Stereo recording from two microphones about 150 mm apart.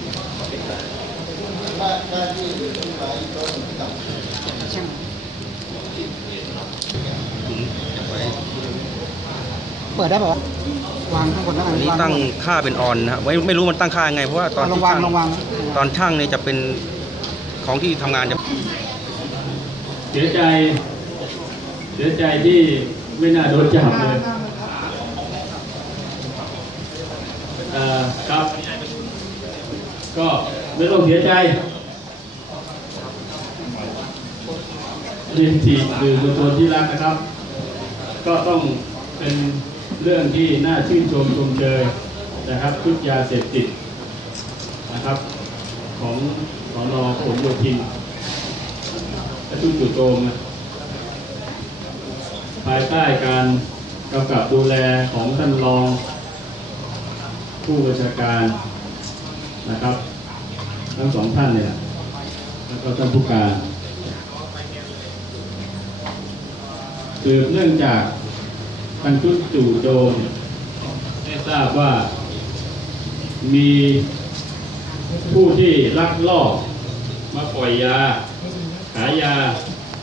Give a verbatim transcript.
เปิดได้ป่ะวางข้างบนได้ไหมอันนี้ตั้งค่าเป็นออนนะไม่ไม่รู้มันตั้งค่ายังไงเพราะว่าตอนที่ช่างตอนช่างเนี่ยจะเป็นของที่ทำงานจะเสียใจเสียใจที่ไม่น่าโดนจับเลยครับก็ไม่ต้องเสียใจเรียนทีคือตัวที่รักนะครับก็ต้องเป็นเรื่องที่น่าชื่นชมชมเชยนะครับชุดยาเสพติดนะครับของสน.ผลโยธินและชุดจู่โจมนะภายใต้การกำกับดูแลของท่านรองผู้บัญชาการนะครับทั้งสองท่านเนี่ยแล้วก็ท่านผู้การสืบเนื่องจากทางชุดจู่โจมได้ทราบว่ามีผู้ที่ลักลอบมาปล่อยยาขายยา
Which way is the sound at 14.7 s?
20° right (ahead or behind).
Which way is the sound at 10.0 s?
25° right (ahead or behind).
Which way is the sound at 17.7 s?
5° left (ahead or behind).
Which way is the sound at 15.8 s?
5° left (ahead or behind).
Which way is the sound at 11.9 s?
Centre (ahead or behind).